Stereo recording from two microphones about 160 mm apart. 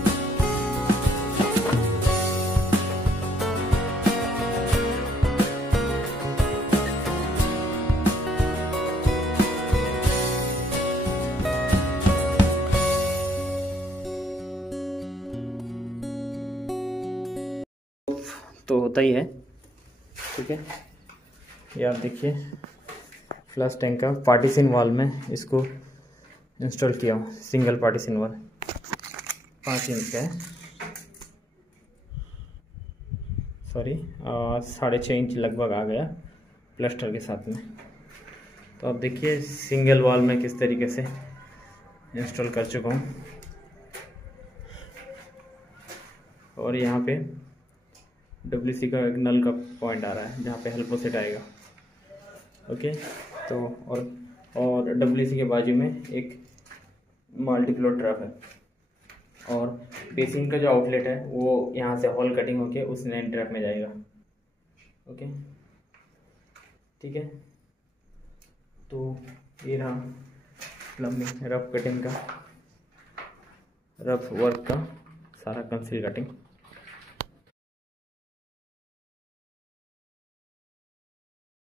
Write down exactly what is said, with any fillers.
तो होता ही है, ठीक है। ये आप देखिए फ्लश टैंक का पार्टीशन वाल में इसको इंस्टॉल किया हूँ, सिंगल पार्टीशन वाल पाँच इंच का है, सॉरी साढ़े छः इंच लगभग आ गया प्लास्टर के साथ में। तो आप देखिए सिंगल वाल में किस तरीके से इंस्टॉल कर चुका हूँ। और यहाँ पे डब्ल्यू सी का एक नल का पॉइंट आ रहा है जहाँ पे हेल्पो सेट आएगा, ओके। तो और और डब्ल्यू सी के बाजू में एक मल्टीफ्लो ट्रैप है और बेसिन का जो आउटलेट है वो यहाँ से हॉल कटिंग होके उस नैन ट्रैप में जाएगा, ओके, ठीक है। तो ये रहा प्लम्बिंग रफ कटिंग का, रफ वर्क का सारा कंसील कटिंग।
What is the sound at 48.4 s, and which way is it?
A man's voice, 20° left (ahead or behind).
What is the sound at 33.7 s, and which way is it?
Speech, 25° left (ahead or behind).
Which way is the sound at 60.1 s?
20° left (ahead or behind).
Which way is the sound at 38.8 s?
20° left (ahead or behind).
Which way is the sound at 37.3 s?
25° left (ahead or behind).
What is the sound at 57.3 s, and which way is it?
A man's voice, 15° left (ahead or behind).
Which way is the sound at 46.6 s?
20° left (ahead or behind).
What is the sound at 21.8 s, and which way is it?
Speech, 10° left (ahead or behind).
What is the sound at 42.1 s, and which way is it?
A man's voice, 20° left (ahead or behind).